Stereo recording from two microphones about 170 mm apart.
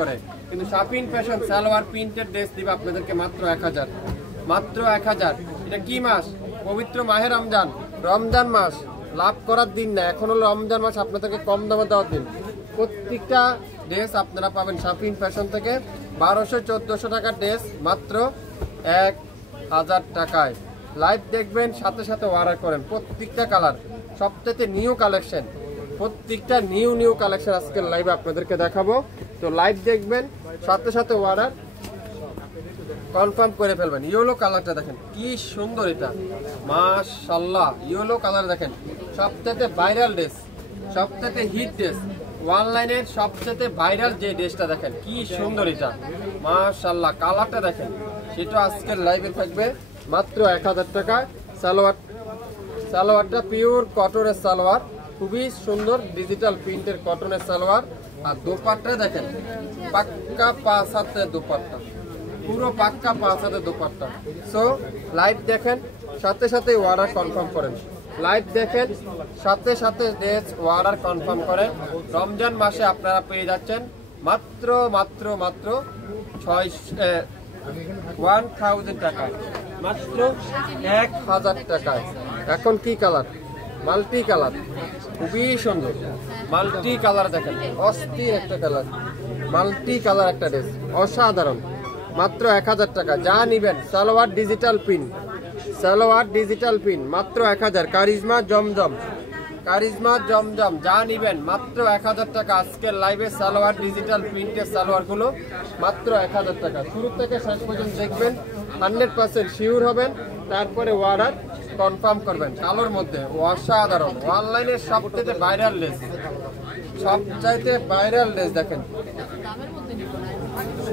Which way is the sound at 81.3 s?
25° left (ahead or behind).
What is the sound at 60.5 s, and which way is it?
Speech, 25° left (ahead or behind).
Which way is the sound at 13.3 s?
25° left (ahead or behind).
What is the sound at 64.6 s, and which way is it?
Speech, 25° left (ahead or behind).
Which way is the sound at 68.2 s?
15° left (ahead or behind).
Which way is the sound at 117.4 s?
25° left (ahead or behind).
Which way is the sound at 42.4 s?
30° left (ahead or behind).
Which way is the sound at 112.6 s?
25° left (ahead or behind).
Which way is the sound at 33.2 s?
25° left (ahead or behind).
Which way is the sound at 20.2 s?
25° left (ahead or behind).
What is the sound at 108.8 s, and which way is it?
Speech, 25° left (ahead or behind).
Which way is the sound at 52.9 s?
30° left (ahead or behind).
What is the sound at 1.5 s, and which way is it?
A man's voice, 30° left (ahead or behind).